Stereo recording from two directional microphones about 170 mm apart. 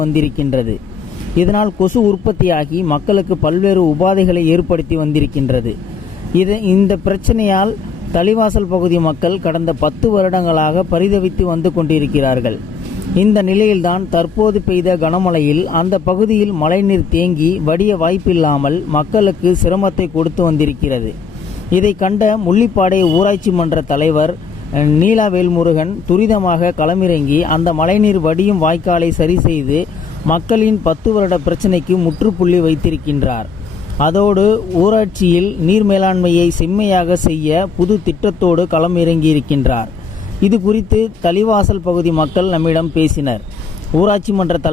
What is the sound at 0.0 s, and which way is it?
Speech, 50° left (ahead or behind).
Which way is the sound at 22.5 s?
45° left (ahead or behind).